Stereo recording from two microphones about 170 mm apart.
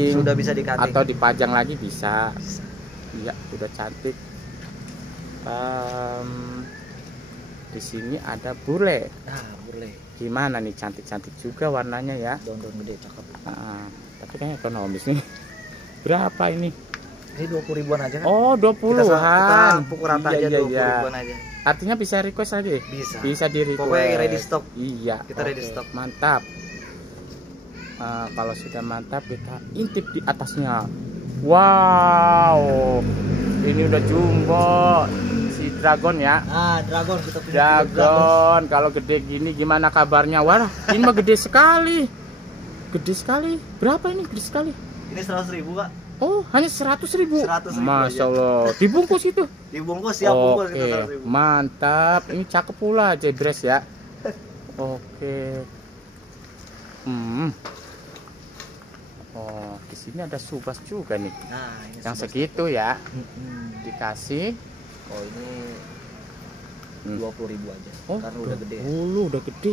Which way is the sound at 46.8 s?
35° right (ahead or behind).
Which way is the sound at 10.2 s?
15° right (ahead or behind).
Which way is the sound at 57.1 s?
20° right (ahead or behind).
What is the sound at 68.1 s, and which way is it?
Speech, 35° right (ahead or behind).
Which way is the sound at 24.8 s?
25° right (ahead or behind).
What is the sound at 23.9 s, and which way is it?
Speech, 10° right (ahead or behind).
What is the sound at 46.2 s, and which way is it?
Speech, 35° right (ahead or behind).